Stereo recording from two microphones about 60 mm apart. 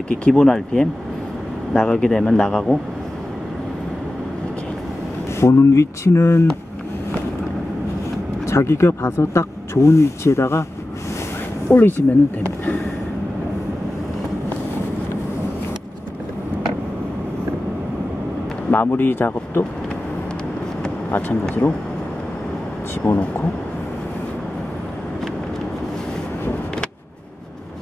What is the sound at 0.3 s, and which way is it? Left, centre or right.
Speech, centre.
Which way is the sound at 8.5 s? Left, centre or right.
Left.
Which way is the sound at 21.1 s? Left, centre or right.
Left.